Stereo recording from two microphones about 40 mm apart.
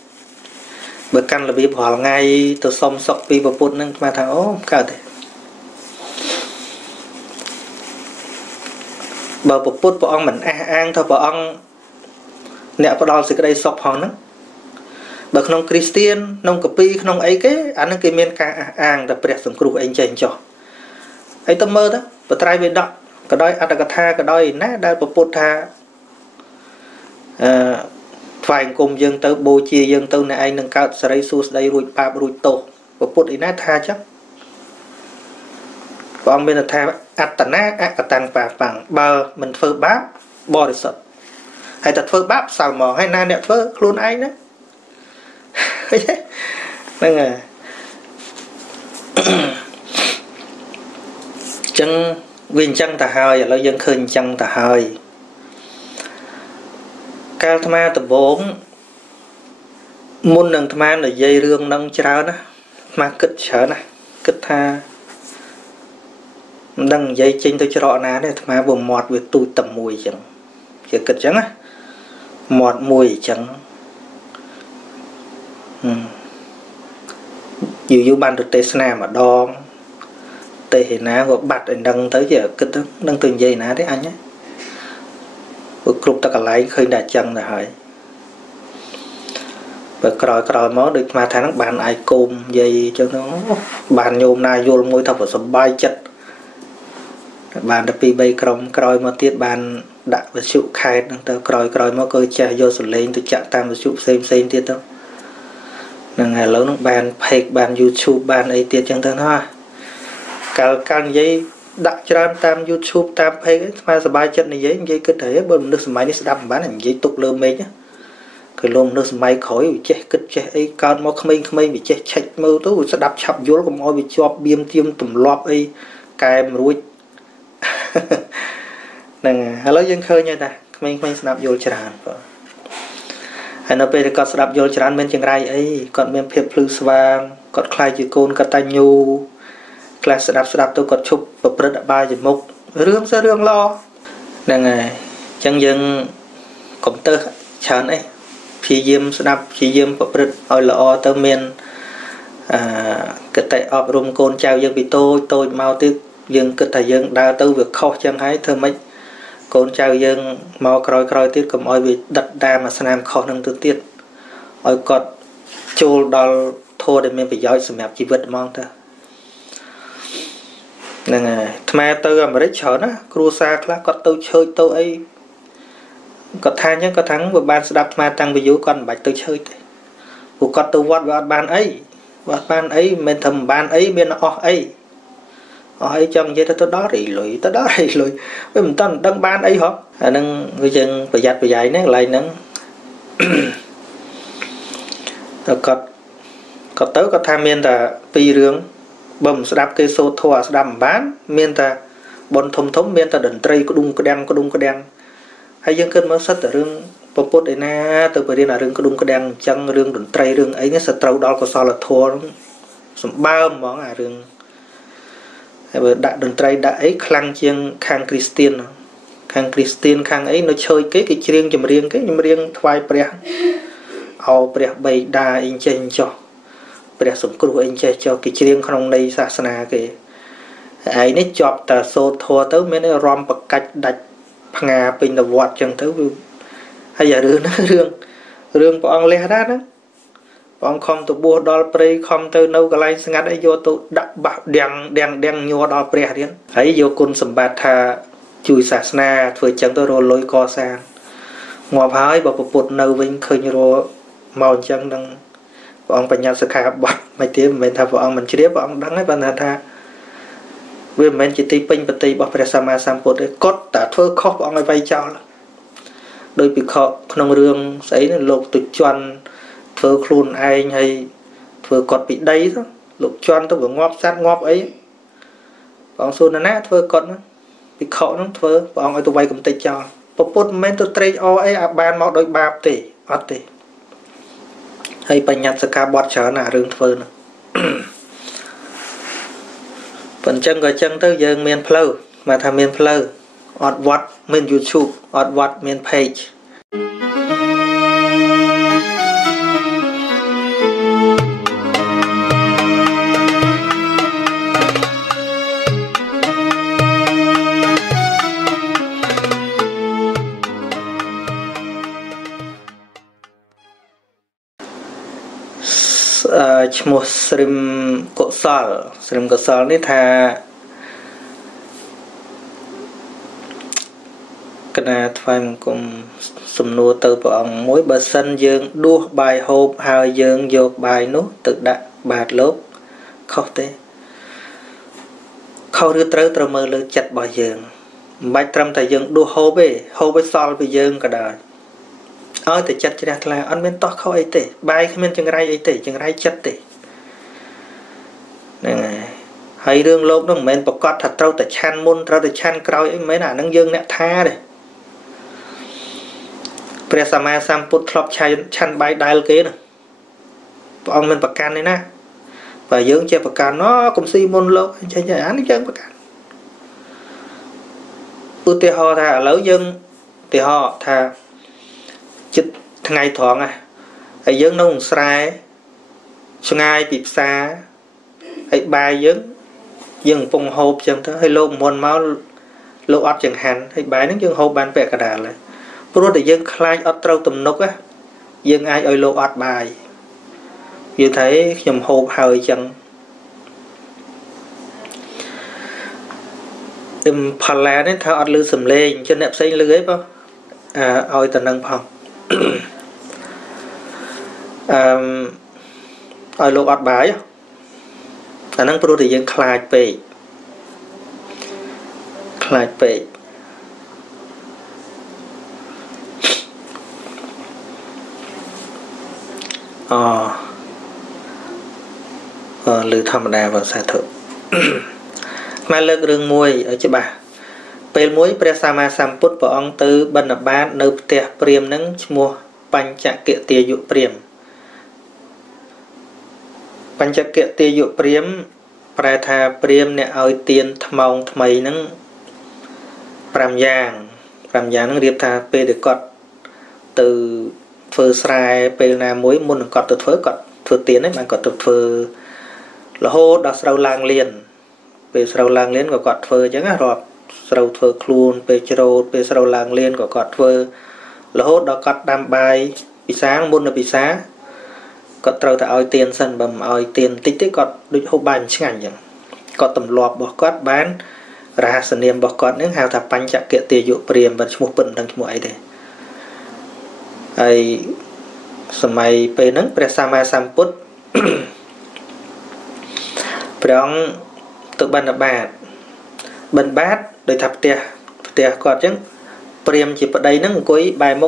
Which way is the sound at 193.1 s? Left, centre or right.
Centre.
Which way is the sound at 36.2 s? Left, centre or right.
Left.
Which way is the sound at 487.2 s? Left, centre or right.
Left.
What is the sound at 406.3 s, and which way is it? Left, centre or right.
Speech, left.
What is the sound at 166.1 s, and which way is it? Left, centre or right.
Speech, left.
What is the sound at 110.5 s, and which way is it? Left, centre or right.
Speech, left.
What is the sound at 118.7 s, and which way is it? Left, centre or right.
Speech, left.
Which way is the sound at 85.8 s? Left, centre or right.
Left.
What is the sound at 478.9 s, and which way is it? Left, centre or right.
Speech, left.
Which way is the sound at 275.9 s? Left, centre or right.
Left.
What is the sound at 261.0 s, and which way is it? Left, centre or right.
Speech, left.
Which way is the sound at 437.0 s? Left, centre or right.
Left.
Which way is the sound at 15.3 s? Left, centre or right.
Left.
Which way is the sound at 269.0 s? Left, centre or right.
Centre.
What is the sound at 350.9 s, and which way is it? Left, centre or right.
Speech, left.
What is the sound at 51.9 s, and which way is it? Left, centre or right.
Speech, centre.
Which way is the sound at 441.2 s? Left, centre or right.
Left.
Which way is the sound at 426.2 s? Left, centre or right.
Left.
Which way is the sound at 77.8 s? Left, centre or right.
Left.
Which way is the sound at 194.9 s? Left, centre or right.
Left.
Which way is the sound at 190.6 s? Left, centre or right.
Left.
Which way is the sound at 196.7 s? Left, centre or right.
Left.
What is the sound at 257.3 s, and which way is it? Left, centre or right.
Speech, left.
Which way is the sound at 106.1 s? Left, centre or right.
Left.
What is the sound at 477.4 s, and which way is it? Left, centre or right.
Speech, left.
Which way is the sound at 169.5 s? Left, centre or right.
Left.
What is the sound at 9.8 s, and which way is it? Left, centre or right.
Speech, left.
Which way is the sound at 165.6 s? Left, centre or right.
Left.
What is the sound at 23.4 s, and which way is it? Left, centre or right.
Speech, left.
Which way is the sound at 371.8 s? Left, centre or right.
Left.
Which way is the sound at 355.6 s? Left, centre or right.
Centre.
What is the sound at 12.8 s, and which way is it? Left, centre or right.
Speech, left.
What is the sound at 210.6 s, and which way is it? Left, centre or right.
Speech, left.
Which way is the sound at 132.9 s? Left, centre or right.
Left.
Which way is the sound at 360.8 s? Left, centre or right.
Left.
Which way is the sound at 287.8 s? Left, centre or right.
Left.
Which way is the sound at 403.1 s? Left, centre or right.
Left.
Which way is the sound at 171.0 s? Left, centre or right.
Left.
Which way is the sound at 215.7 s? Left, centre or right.
Left.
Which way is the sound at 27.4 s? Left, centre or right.
Left.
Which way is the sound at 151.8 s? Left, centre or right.
Centre.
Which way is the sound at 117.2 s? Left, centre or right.
Left.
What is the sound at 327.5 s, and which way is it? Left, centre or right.
Speech, left.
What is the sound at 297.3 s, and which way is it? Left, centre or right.
Music, centre.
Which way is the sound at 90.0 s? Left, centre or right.
Left.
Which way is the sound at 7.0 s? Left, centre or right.
Left.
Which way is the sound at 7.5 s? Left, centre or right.
Left.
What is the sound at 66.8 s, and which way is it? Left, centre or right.
Speech, left.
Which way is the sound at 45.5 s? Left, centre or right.
Left.